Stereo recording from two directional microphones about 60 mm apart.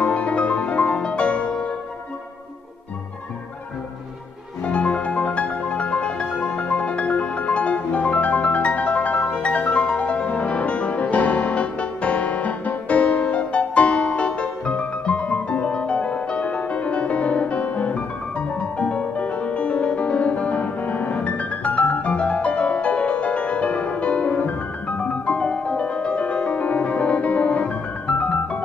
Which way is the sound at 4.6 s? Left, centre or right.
Left.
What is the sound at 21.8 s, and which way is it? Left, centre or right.
Music, left.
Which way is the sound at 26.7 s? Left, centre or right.
Left.